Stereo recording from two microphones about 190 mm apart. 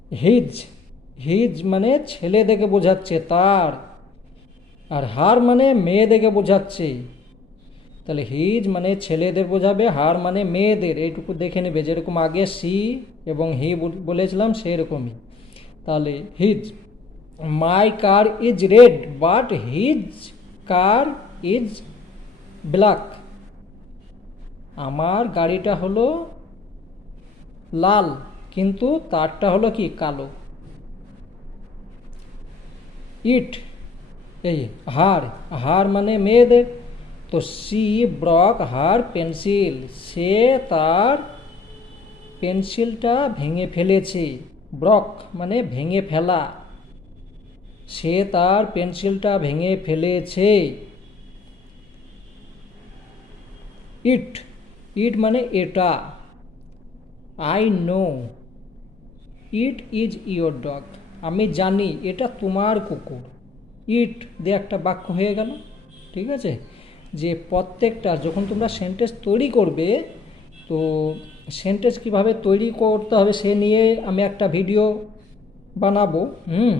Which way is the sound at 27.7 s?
25° left (ahead or behind).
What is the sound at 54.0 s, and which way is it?
Speech, 30° left (ahead or behind).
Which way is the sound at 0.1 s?
30° left (ahead or behind).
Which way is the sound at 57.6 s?
35° left (ahead or behind).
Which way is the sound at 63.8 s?
30° left (ahead or behind).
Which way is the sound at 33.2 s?
30° left (ahead or behind).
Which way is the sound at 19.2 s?
30° left (ahead or behind).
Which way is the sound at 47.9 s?
30° left (ahead or behind).